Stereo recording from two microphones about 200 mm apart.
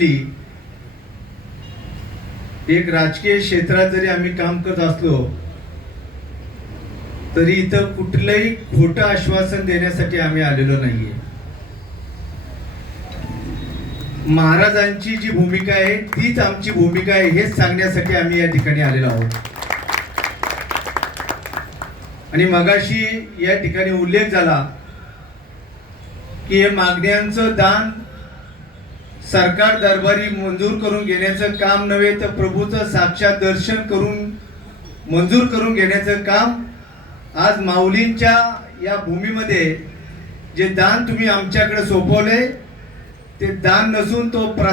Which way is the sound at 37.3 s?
50° left (ahead or behind).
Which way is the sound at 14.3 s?
55° left (ahead or behind).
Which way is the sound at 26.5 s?
55° left (ahead or behind).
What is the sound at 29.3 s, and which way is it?
Speech, 50° left (ahead or behind).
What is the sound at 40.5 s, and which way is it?
Speech, 50° left (ahead or behind).